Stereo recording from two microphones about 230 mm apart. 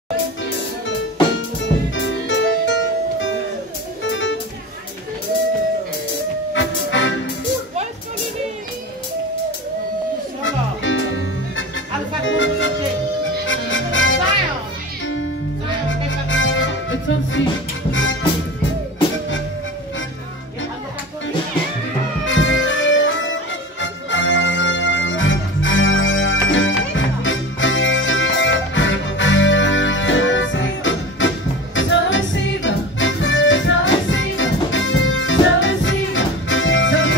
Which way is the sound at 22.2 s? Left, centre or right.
Left.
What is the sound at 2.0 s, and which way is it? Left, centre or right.
Music, left.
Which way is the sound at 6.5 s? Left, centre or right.
Left.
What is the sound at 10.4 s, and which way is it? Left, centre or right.
Music, left.